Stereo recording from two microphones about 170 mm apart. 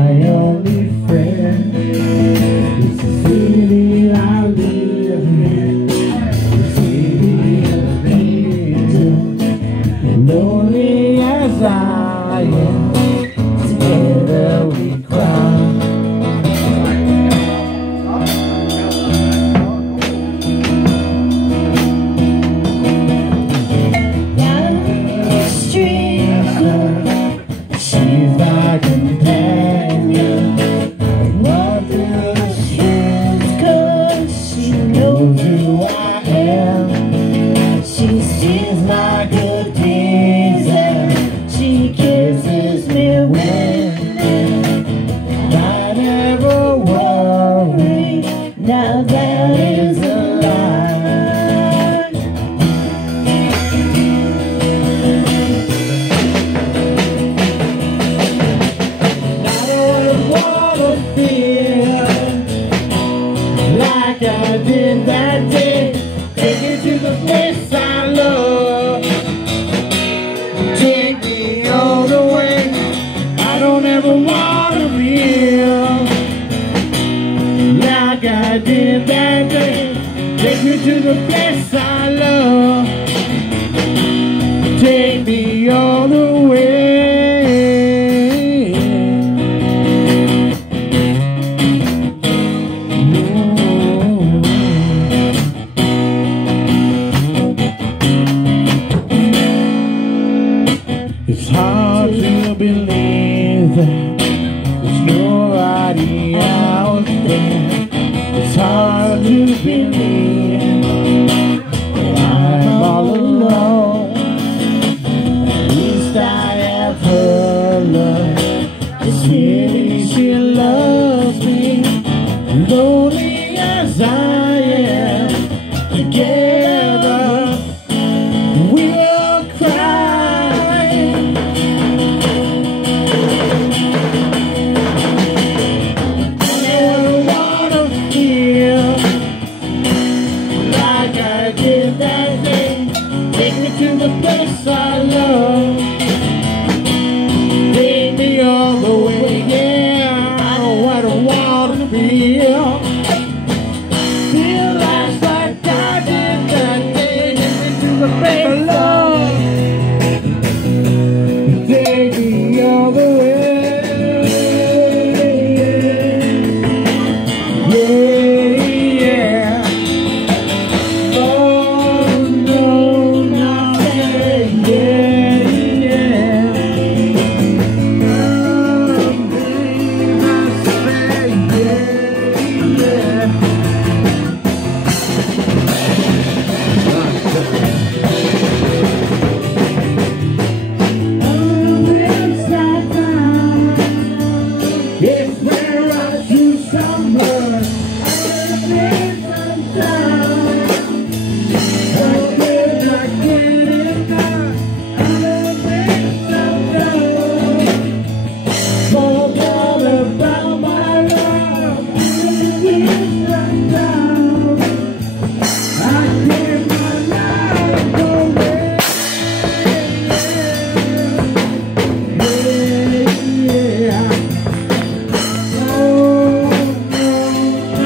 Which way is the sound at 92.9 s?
40° left (ahead or behind).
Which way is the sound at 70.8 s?
30° left (ahead or behind).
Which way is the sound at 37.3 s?
40° left (ahead or behind).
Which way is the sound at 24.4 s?
45° left (ahead or behind).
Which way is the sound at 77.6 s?
40° left (ahead or behind).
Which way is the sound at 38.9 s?
40° left (ahead or behind).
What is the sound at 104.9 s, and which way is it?
Music, 40° left (ahead or behind).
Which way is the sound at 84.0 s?
40° left (ahead or behind).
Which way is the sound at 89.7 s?
40° left (ahead or behind).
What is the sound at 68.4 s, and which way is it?
Music, 40° left (ahead or behind).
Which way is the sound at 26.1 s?
40° left (ahead or behind).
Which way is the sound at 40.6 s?
40° left (ahead or behind).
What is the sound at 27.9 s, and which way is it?
Music, 40° left (ahead or behind).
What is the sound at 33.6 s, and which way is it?
Music, 45° left (ahead or behind).